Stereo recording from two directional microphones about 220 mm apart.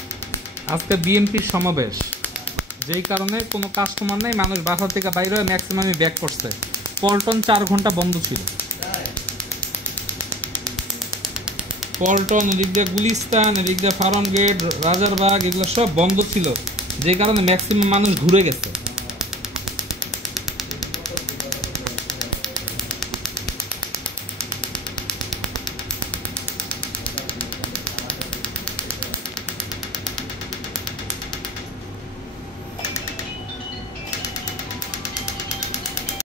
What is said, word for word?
আজকে বিএনপির সমাবেশ, যেই কারণে কোনো কাস্টমার নেই, মানুষ বাসা থেকে বাইরে হয়ে ম্যাক্সিমামই ব্যাক করছে। পল্টন চার ঘন্টা বন্ধ ছিল। পল্টন, এদিক দিয়ে গুলিস্তান, এদিক দিয়ে ফার্ম গেট, রাজারবাগ, এগুলো সব বন্ধ ছিল, যে কারণে ম্যাক্সিমাম মানুষ ঘুরে গেছে।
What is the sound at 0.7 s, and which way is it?
Speech, 10° right (ahead or behind).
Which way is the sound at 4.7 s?
10° right (ahead or behind).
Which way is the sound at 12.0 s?
35° right (ahead or behind).